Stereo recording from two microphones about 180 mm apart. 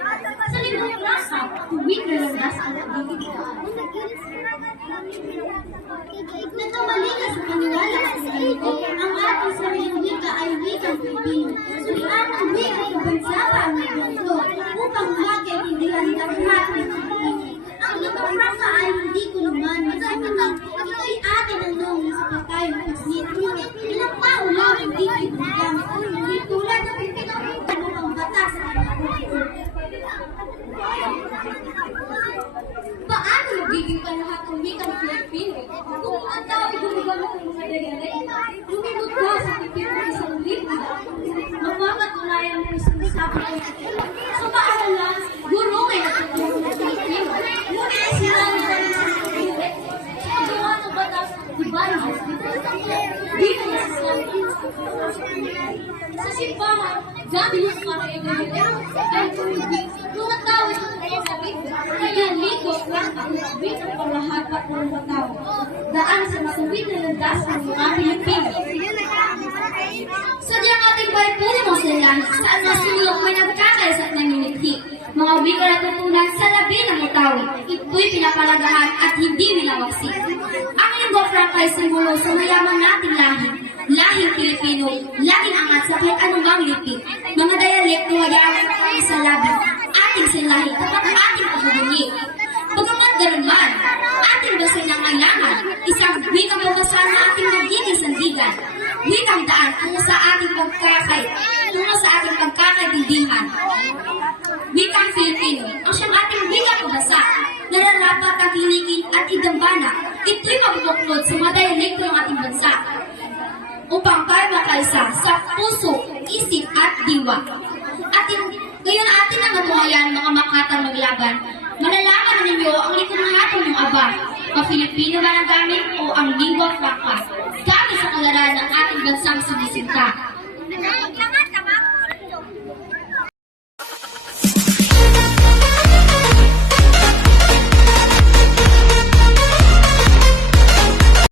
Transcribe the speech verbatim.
Sa libong nasa, tuwid na lang nasa alam dito. Nagkamali ka sa paniwala sa sarili. Ang ating sariling wika ay wikang Pilipino. Sulian ang wika ay bansa pa ang ito upang makaintindihan ng lahat ng Pilipino. Ang libong nasa ay hindi kuluman at sumunan. Ito'y atin ang noong sa patayong pagsinit. Ilang tao lang hindi kaibigamit. Hindi tulad ng Pilipino ang batas sa kanyang. Paano nagiging kalahat ang wikang Pilipino? Kung ang tao ay gumagamit ng mga dayari, lumibot ka sa Pilipino isang libo, mapapatunayan mo sa usapan ng Pilipino. So paaralan, guro ngayon at ng Pilipino. Ngunit ay sinabi na rin sa Pilipino. Sa gawa ng batas, di ba rin? Di ko nasasabi. Sa simbahan, gabi yung mga kaibigan, ay tumibig. Kung ang tao ay tumibig, kaya ligo lang ang nabit ang panglahapat ng mga tao. Daan sa masuwid na landas ng mga Pilipino. Sadyang ating baypunin mo sila saan masulok may nagkakalas at nanginiti. Mga wika na tutunan sa labi ng utawi. Ito'y pinapalagahan at hindi nilawaksik. Ang lingua franca ay simbolo sa mayaman nating lahi. Lahing Pilipino, laging angat sa kahit anumang lipi. Mga dialekto ay ang sa labi. Ating sinlahi kapag ating paghuhuli. Bagamat ganun man, ating dasal ng kailangan, isang wikang pagkasal na ating nagiging sandigan. Wikang daan kung sa ating pagkakay, kung sa ating pagkakaintindihan. Wikang Filipino, ang siyang ating wikang pagkasa, nararapat ang kiligin at idambana. Ito'y mabubuklod sa mga dialekto ng ating bansa. Upang tayo makaisa sa puso, isip at diwa. Ating, gayon atin na matuhayan mga makatang maglaban. Malalaman ninyo ang likunahatan ng aba, pa-Filipino man ang gamit o ang lingua franca, gamit sa kalaran ng ating bansang sinisinta.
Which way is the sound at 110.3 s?
35° right (ahead or behind).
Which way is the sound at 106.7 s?
30° right (ahead or behind).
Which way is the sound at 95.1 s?
35° right (ahead or behind).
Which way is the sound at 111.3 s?
35° right (ahead or behind).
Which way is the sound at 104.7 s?
30° right (ahead or behind).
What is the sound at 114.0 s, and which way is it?
A woman's voice, 30° right (ahead or behind).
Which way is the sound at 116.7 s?
30° right (ahead or behind).